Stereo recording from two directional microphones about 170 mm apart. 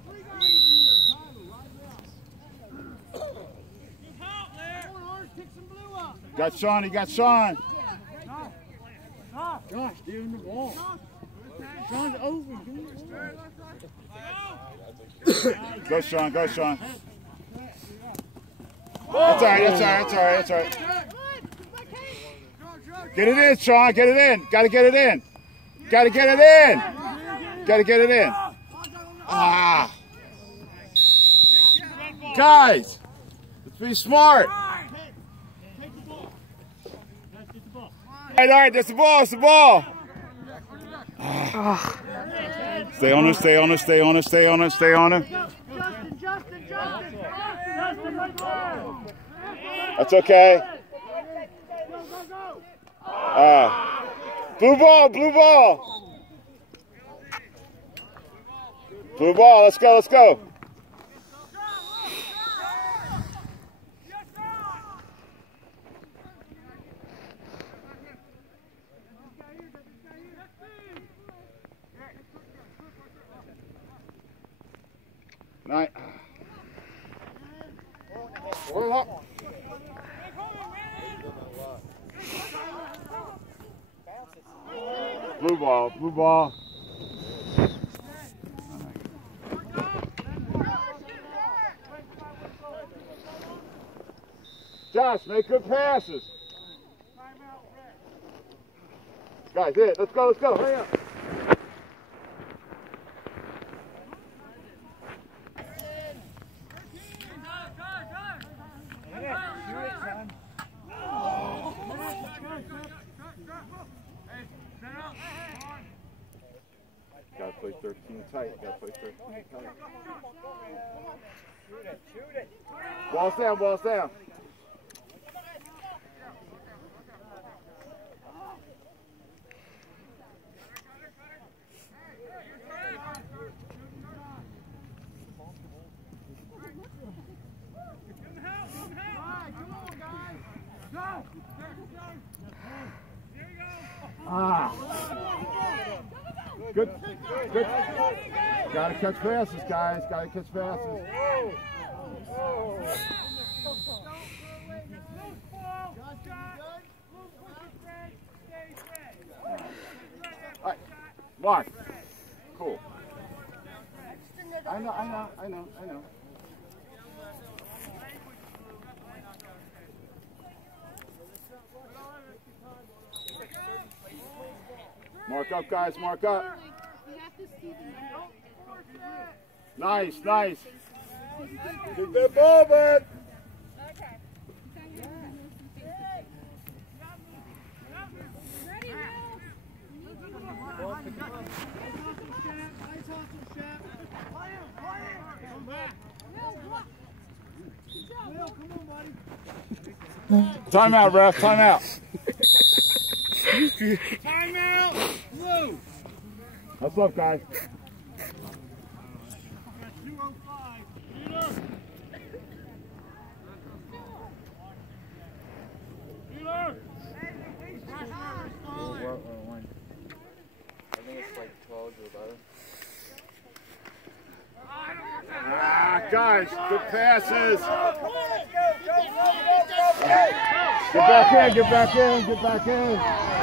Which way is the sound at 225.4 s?
85° right.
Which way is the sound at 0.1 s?
35° left (ahead or behind).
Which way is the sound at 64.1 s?
60° right (ahead or behind).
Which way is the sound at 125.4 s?
50° left (ahead or behind).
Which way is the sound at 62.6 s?
80° right.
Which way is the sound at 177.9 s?
60° left (ahead or behind).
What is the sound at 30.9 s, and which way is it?
Fire alarm, 55° left (ahead or behind).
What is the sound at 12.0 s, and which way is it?
Speech, 60° left (ahead or behind).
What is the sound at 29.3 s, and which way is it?
Speech, 45° left (ahead or behind).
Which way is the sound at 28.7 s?
30° right (ahead or behind).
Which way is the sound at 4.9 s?
35° left (ahead or behind).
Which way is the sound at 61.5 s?
70° right (ahead or behind).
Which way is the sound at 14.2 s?
40° right (ahead or behind).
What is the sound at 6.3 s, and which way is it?
Speech, 50° left (ahead or behind).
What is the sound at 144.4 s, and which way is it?
Speech, 40° left (ahead or behind).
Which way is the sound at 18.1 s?
55° right (ahead or behind).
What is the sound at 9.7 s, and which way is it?
Speech, 60° left (ahead or behind).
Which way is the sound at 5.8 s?
35° left (ahead or behind).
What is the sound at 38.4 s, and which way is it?
A man's voice, 55° right (ahead or behind).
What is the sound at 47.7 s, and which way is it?
Speech, 10° left (ahead or behind).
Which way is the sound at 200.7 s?
35° left (ahead or behind).